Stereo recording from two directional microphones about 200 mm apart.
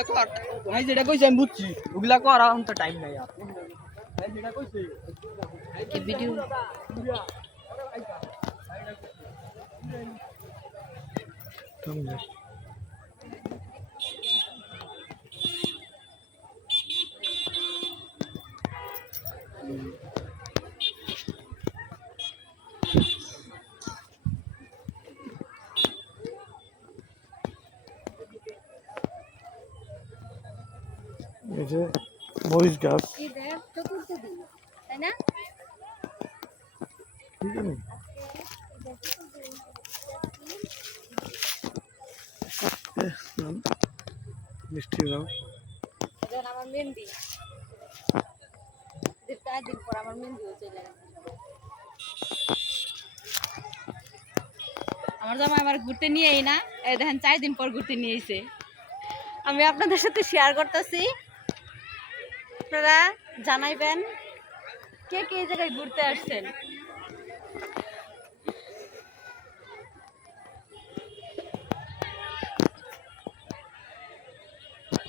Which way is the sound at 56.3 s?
50° right (ahead or behind).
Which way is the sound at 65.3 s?
15° right (ahead or behind).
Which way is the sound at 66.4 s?
60° right (ahead or behind).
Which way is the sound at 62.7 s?
15° right (ahead or behind).